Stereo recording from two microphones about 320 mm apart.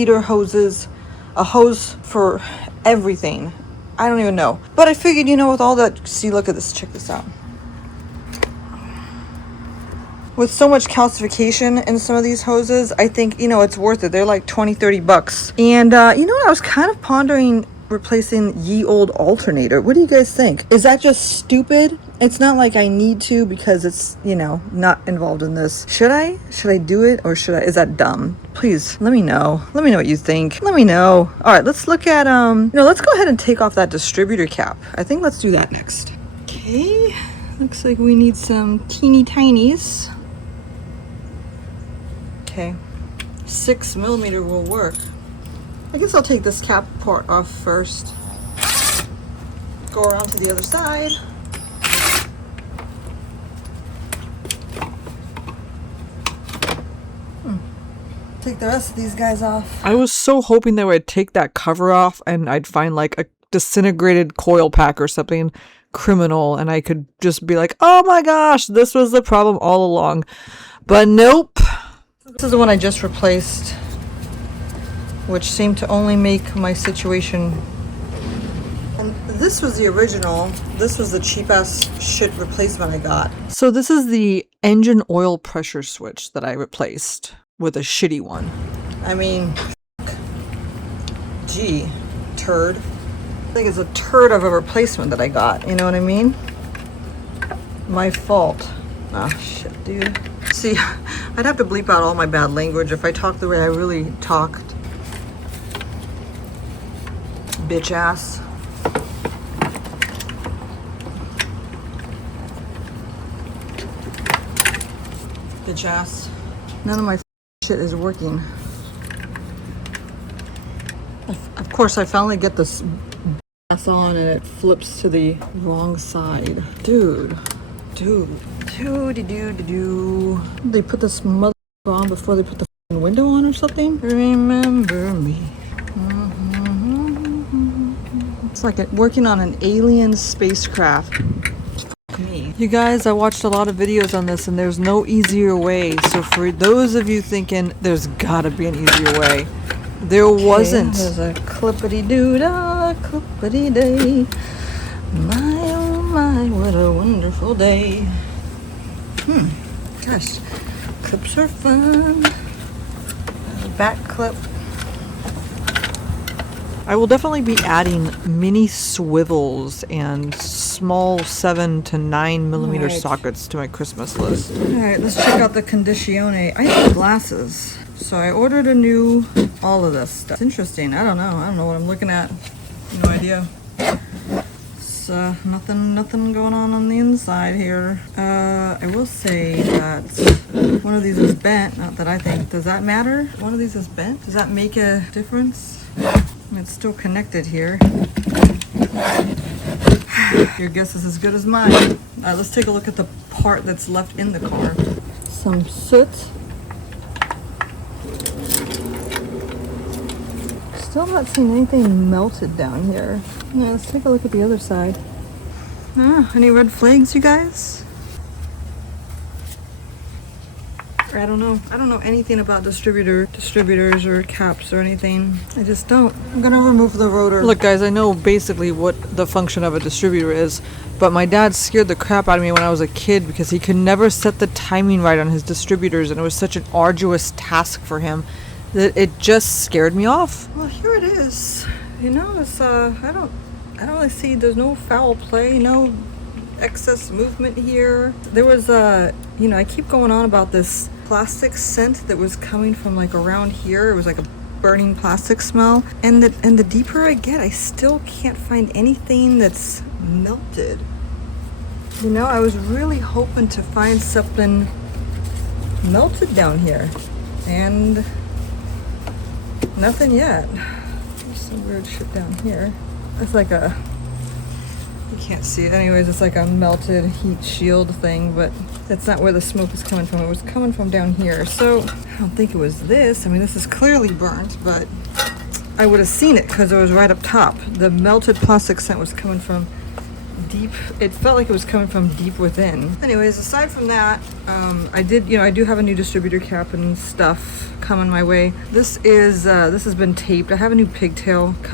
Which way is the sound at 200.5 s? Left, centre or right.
Left.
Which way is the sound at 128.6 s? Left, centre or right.
Centre.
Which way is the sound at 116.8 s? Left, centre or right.
Centre.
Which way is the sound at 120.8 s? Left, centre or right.
Centre.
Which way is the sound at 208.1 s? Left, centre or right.
Centre.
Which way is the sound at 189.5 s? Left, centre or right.
Centre.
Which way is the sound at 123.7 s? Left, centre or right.
Right.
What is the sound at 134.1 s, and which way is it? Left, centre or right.
Speech, centre.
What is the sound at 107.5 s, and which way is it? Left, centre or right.
Speech, centre.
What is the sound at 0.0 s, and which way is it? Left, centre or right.
Speech, centre.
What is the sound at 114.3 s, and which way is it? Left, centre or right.
Typing, centre.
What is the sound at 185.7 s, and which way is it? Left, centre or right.
Speech, left.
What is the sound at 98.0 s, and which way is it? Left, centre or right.
Speech, centre.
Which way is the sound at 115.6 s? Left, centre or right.
Centre.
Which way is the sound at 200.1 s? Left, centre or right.
Left.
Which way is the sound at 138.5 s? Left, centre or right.
Centre.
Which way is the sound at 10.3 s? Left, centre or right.
Centre.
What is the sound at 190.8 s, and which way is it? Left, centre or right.
Speech, left.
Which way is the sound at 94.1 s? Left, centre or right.
Centre.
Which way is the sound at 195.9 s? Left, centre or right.
Centre.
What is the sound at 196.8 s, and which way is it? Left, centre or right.
Speech, left.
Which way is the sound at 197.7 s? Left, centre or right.
Centre.